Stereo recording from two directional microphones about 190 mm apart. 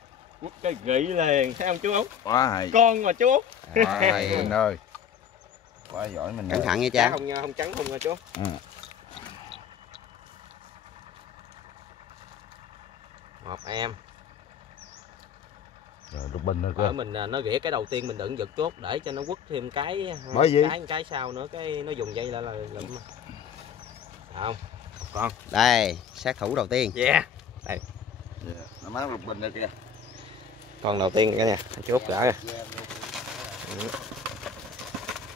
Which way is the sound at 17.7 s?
25° right (ahead or behind).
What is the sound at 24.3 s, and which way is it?
Speech, 30° right (ahead or behind).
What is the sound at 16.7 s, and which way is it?
A man's voice, 25° right (ahead or behind).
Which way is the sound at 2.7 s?
40° right (ahead or behind).